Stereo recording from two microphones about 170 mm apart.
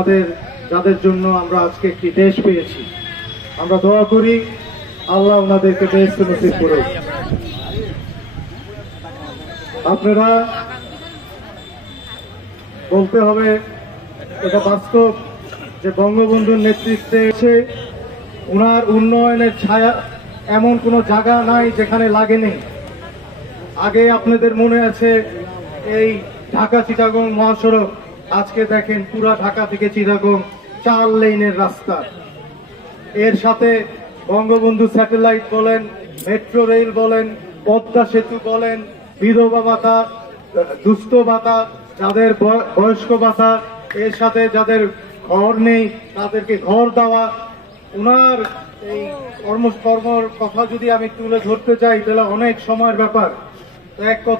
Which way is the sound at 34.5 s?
50° left (ahead or behind).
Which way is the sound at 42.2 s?
50° left (ahead or behind).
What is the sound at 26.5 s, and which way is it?
A man's voice, 45° left (ahead or behind).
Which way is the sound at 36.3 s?
50° left (ahead or behind).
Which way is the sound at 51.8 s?
50° left (ahead or behind).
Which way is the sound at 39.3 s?
45° left (ahead or behind).